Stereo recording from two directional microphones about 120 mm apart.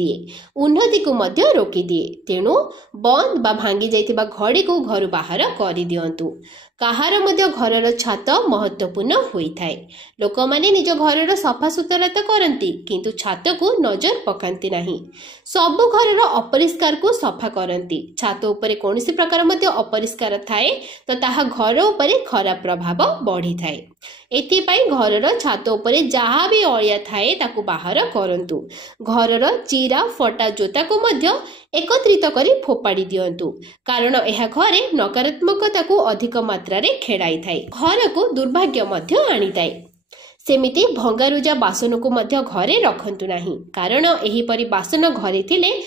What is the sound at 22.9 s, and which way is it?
A woman's voice, 45° right (ahead or behind).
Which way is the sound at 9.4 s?
55° right (ahead or behind).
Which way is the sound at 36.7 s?
45° right (ahead or behind).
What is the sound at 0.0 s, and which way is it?
A woman's voice, 40° right (ahead or behind).